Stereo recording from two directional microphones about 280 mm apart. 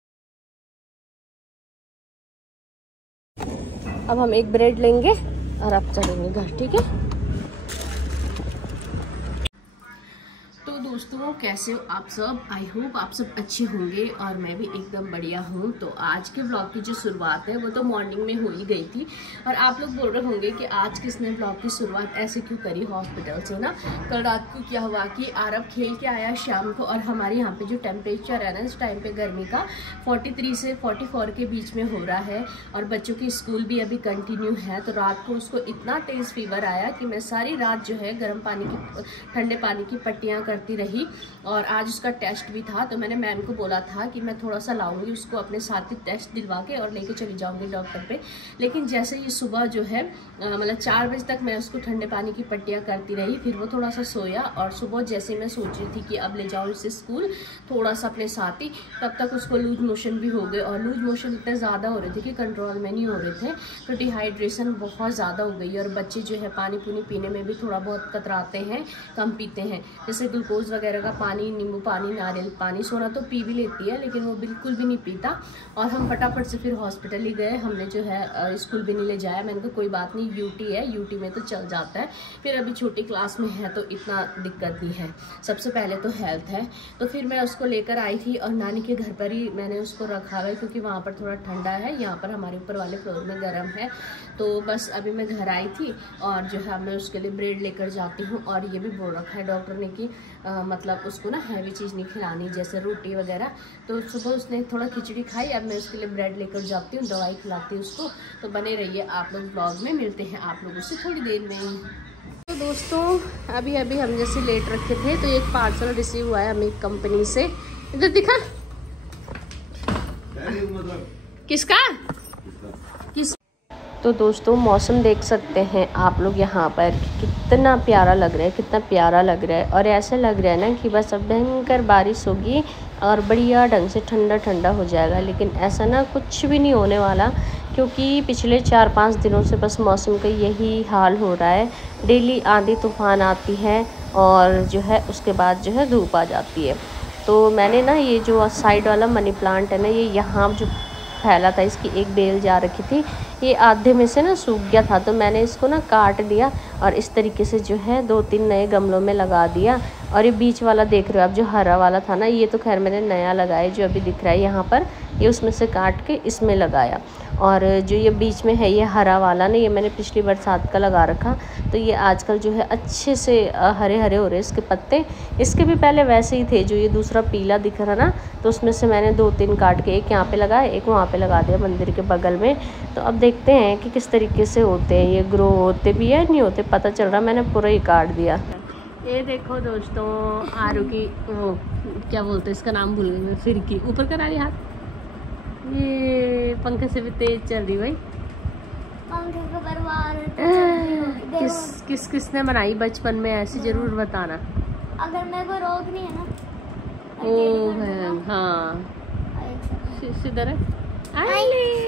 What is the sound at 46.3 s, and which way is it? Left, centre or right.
A woman's voice, centre.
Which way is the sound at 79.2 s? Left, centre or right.
Centre.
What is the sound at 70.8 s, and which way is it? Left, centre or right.
A woman's voice, centre.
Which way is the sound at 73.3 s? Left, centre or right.
Centre.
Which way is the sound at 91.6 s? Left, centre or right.
Centre.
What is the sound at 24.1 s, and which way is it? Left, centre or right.
A woman's voice, centre.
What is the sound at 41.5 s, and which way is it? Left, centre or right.
A woman's voice, centre.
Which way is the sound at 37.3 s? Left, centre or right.
Centre.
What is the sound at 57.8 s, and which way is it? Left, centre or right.
A woman's voice, centre.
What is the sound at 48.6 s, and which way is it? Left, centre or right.
A woman's voice, centre.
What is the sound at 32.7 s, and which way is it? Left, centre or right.
A woman's voice, centre.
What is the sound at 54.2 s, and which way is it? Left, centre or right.
A woman's voice, centre.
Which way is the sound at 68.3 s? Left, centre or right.
Centre.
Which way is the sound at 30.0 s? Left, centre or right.
Centre.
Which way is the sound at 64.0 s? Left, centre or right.
Centre.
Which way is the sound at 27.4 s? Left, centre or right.
Centre.